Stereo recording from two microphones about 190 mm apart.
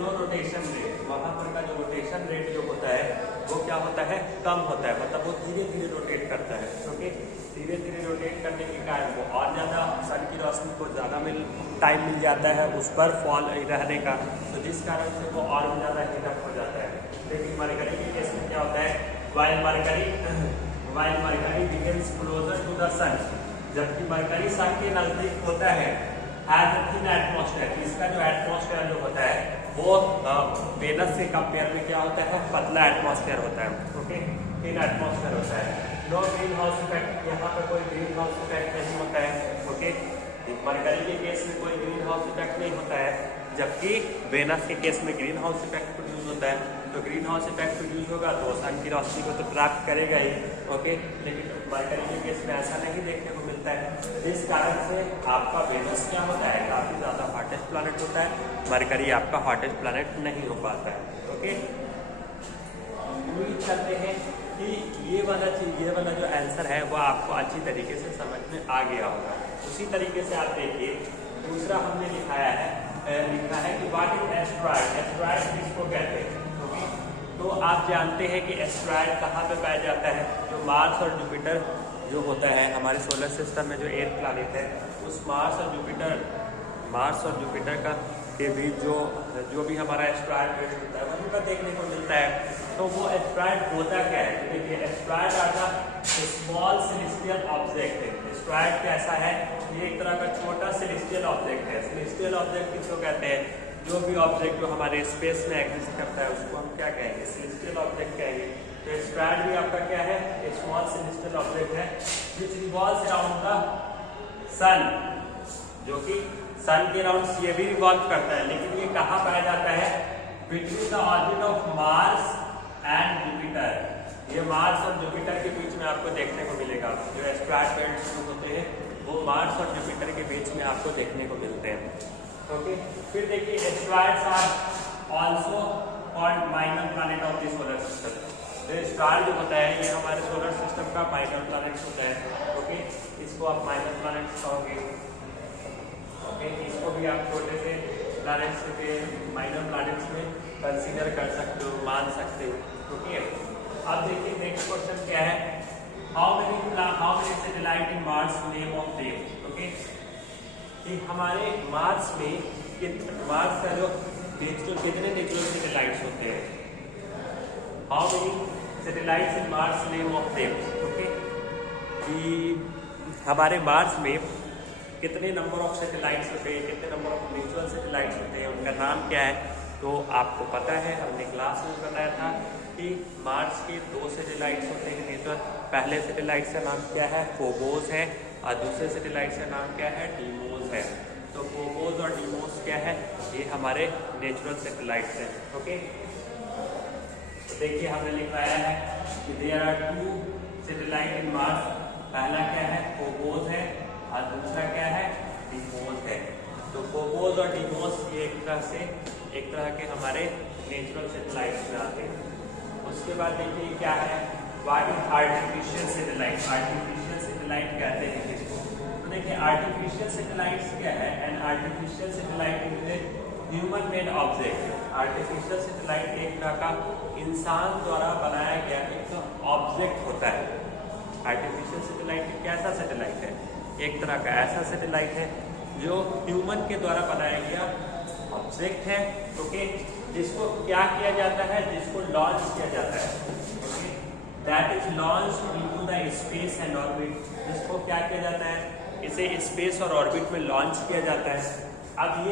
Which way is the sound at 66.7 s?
Centre (ahead or behind).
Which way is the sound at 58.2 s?
20° right (ahead or behind).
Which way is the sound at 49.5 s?
15° right (ahead or behind).